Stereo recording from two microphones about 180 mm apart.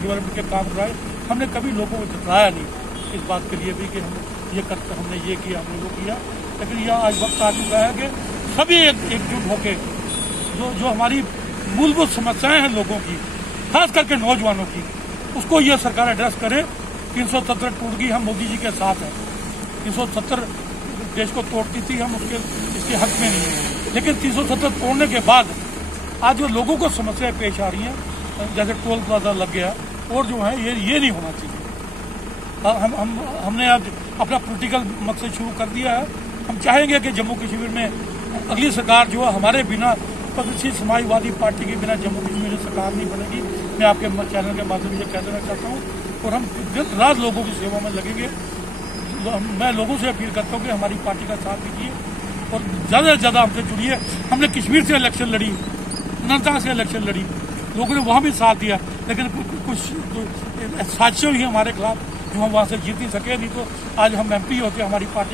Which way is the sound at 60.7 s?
Centre (ahead or behind).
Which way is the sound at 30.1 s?
Centre (ahead or behind).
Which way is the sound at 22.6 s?
60° right (ahead or behind).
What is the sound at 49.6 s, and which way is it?
Speech, 5° right (ahead or behind).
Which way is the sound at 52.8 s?
Centre (ahead or behind).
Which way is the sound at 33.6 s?
5° right (ahead or behind).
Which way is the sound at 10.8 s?
10° right (ahead or behind).